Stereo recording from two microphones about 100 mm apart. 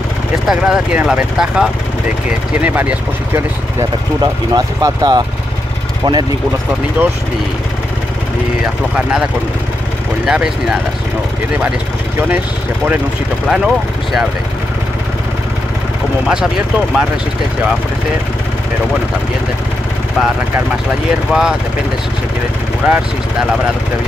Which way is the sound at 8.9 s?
10° right (ahead or behind).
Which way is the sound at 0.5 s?
5° right (ahead or behind).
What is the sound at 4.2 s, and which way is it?
Speech, 45° right (ahead or behind).